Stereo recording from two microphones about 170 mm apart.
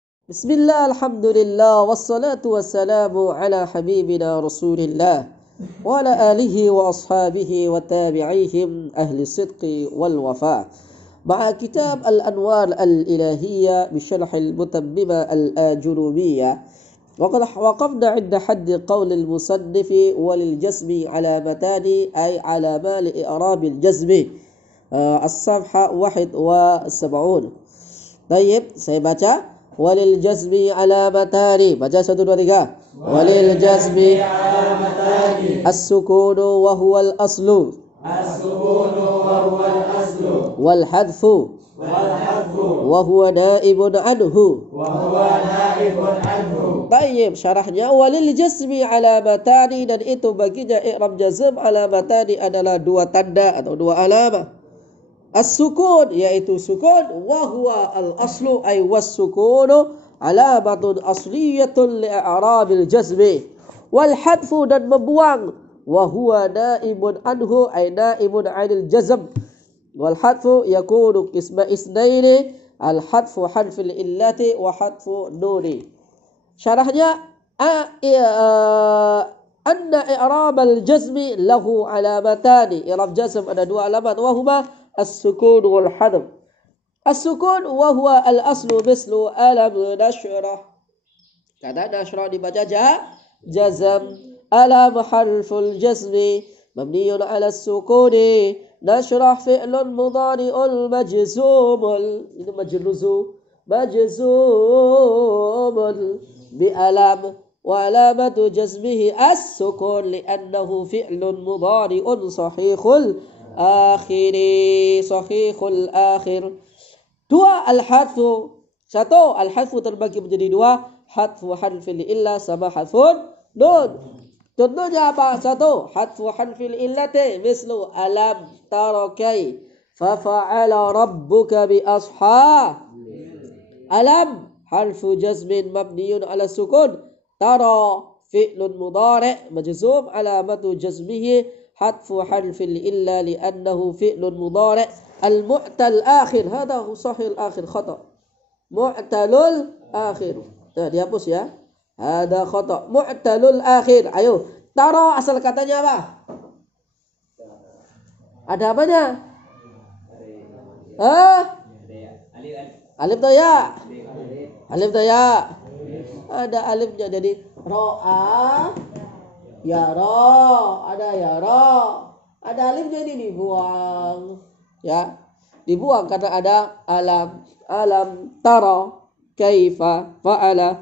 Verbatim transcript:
बिस्मिल्लाह अल्हम्दुलिल्लाह वस्सलातु वस्सलामु अला हबीबिना रसूलिल्लाह व अला आलिहि व अस्हाबिहि व ताबिईहिम ahli sidqi wal wafa. Ma'a kitab Al-Anwar Al-Ilahiyya bi syarh al-Mutammima Al-Ajurumiyya. Wa qad waqafna 'inda hadd qawl al-musannif wa lil-jazmi 'alamatani ay 'alama li-i'rab al-jazmi. As-safha wahid wa sab'un. Tayyib, saya baca walil jazmi alamatani. Baca satu dua tiga. Walil jazmi alamatani. As-sukunu wa huwa al-aslu. As-sukunu wa huwa al-aslu. Wal hadfu. Wal hadfu. Wa huwa naibun anhu. Wa huwa naibun anhu. Tayyib, syarahnya walil jazmi alamatani, dan itu baginya i'rab jazm alamatani adalah dua tanda atau dua alamah. As-sukun yaitu sukun, wa huwa al-aslu ay was-sukunu alamatun asliyatun li'a'rabil jazmi. Wal hadfu, dan membuang, wa huwa naibun anhu ay naibun 'anil jazm. Wal hadfu yakunu qisma isnaini, al-hadfu harfil illati wa hadfu nuni. Syarahnya anna i'rabal jazmi lahu alamatani. I'rab jazm ada dua alamat, wa huma as-sukun wal hadf. As-sukun wa huwa al-aslu mislu alam nashrah. Kata nashrah dibaca ja, jazm. Alam harful jazmi mabniyun ala as-sukuni. Nashrah fi'lun mudhari'ul majzumul. Ini majluzu. Majzumul bi alam. Wa alamatu jazmihi as-sukun li'annahu fi'lun mudhari'un sahihul akhiri, sahihul akhir. Dua al-hadfu. Satu, al-hadfu terbagi menjadi dua, hadfu harfil illah sama hadfun nun. Contohnya apa? Satu, hadfu harfil illati mislu alam tarakai fa fa'ala rabbuka bi ashha. Alam harfu jazmin mabniyun ala sukun. Tara fi'lun mudhari' majzum alamatu jazmihi hadfu harfil illa li'annahu fi'lun mudhari' al-mu'tal akhir. Hada sahih al-akhir khata. Mu'talul akhir. Nah, dihapus ya. Hada khata. Mu'talul akhir. Ayo. Tara asal katanya apa? Ada apanya? Hah? Alif atau ya? Alif atau ya? Ada alifnya, jadi ro'a. Ya ra, ada ya ra, ada alif jadi dibuang, ya, dibuang karena ada alam, alam tara kaifa fa'ala.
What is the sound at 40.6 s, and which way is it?
A man's voice, 25° left (ahead or behind).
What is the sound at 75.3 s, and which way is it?
A woman's voice, 25° left (ahead or behind).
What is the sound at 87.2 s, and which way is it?
A woman's voice, 30° left (ahead or behind).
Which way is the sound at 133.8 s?
40° left (ahead or behind).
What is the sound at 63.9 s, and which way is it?
Speech, centre (ahead or behind).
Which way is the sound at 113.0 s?
35° left (ahead or behind).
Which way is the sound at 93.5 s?
35° left (ahead or behind).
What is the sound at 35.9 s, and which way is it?
A man's voice, 20° left (ahead or behind).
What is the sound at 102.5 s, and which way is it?
Speech, 25° left (ahead or behind).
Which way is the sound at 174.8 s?
30° left (ahead or behind).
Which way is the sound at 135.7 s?
40° left (ahead or behind).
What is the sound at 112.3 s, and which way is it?
Speech, 25° left (ahead or behind).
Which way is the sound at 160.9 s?
20° left (ahead or behind).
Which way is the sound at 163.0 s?
20° left (ahead or behind).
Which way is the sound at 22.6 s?
35° left (ahead or behind).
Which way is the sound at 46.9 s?
40° left (ahead or behind).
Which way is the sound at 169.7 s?
45° left (ahead or behind).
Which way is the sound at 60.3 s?
30° left (ahead or behind).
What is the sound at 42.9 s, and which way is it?
Speech, 30° left (ahead or behind).